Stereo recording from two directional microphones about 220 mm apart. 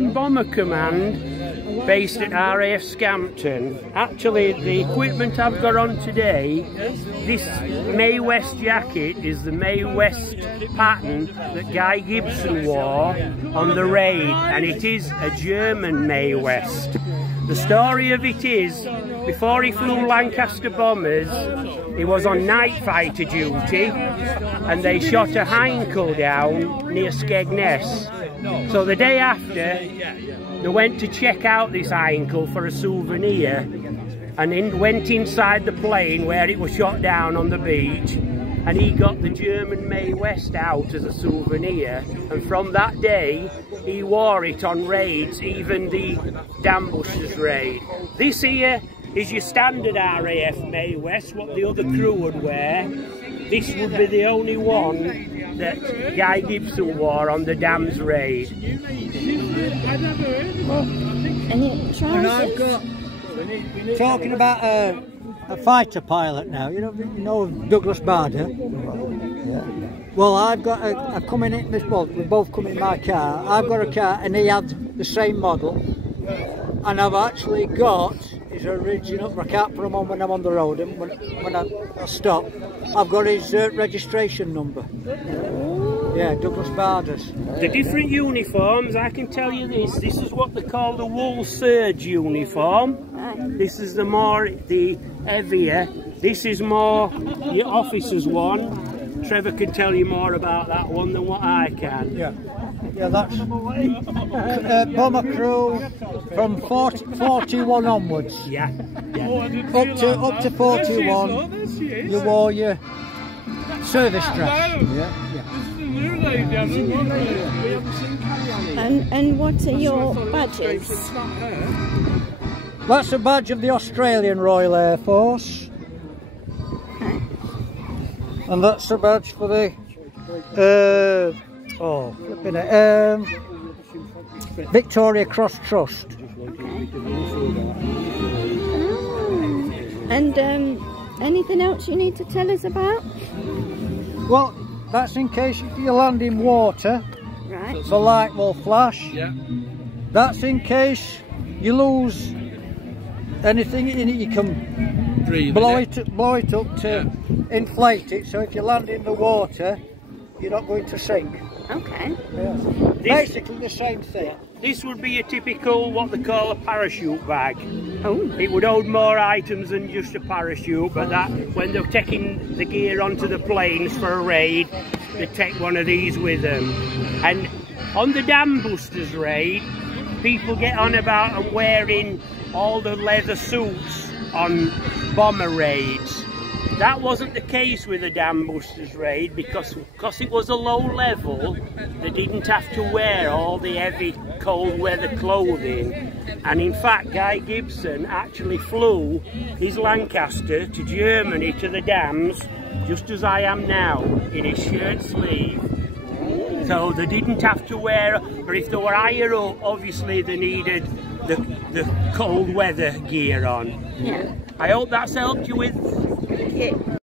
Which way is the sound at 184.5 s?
45° left (ahead or behind).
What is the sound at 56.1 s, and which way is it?
Speech, 10° right (ahead or behind).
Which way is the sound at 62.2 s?
50° right (ahead or behind).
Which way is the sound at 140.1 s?
25° right (ahead or behind).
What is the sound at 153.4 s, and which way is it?
Speech, 25° right (ahead or behind).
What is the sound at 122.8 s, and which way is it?
Speech, 10° right (ahead or behind).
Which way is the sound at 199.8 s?
10° right (ahead or behind).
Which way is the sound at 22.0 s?
10° right (ahead or behind).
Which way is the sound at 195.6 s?
50° right (ahead or behind).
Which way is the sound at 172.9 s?
10° right (ahead or behind).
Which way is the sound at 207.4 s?
5° right (ahead or behind).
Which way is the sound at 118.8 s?
25° right (ahead or behind).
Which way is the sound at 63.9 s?
30° right (ahead or behind).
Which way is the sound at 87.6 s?
40° left (ahead or behind).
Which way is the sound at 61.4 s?
20° right (ahead or behind).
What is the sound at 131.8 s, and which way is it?
Speech, 10° left (ahead or behind).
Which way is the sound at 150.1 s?
10° right (ahead or behind).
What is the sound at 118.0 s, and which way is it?
Speech, 50° right (ahead or behind).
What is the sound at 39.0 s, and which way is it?
Speech, 5° right (ahead or behind).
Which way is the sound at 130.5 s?
Centre (ahead or behind).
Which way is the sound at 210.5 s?
15° right (ahead or behind).